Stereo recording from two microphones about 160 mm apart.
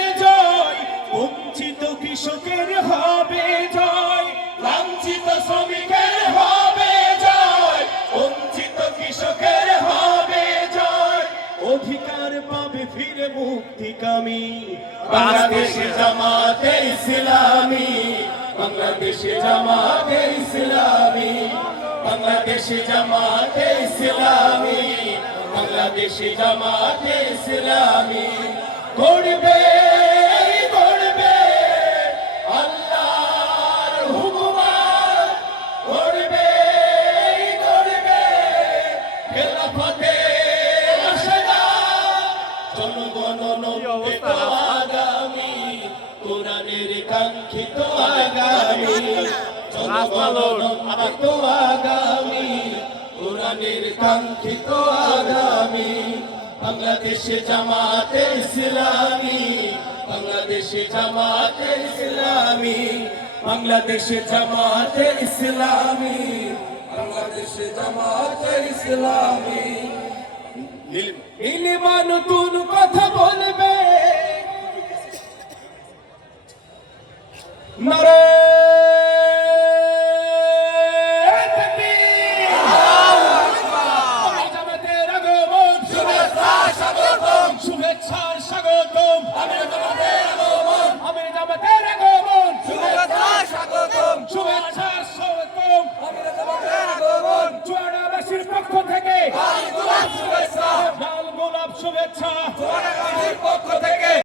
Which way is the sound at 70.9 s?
30° left (ahead or behind).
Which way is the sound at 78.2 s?
35° left (ahead or behind).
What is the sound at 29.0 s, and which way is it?
Chant, 25° left (ahead or behind).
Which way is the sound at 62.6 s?
25° left (ahead or behind).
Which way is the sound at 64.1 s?
30° left (ahead or behind).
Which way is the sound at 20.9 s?
25° left (ahead or behind).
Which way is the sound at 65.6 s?
30° right (ahead or behind).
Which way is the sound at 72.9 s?
30° left (ahead or behind).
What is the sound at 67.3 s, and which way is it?
Chant, 35° right (ahead or behind).